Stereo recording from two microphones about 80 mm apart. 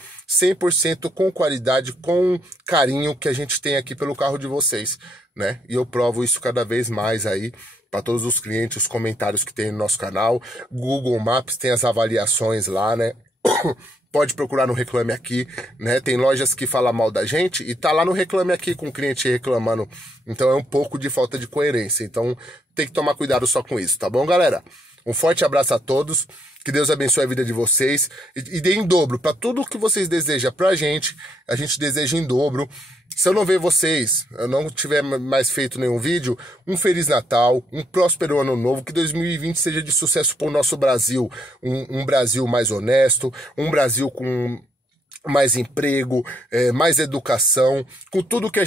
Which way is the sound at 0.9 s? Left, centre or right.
Right.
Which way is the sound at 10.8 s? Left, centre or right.
Right.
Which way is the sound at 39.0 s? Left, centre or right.
Right.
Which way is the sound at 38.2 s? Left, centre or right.
Centre.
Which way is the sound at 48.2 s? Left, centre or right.
Left.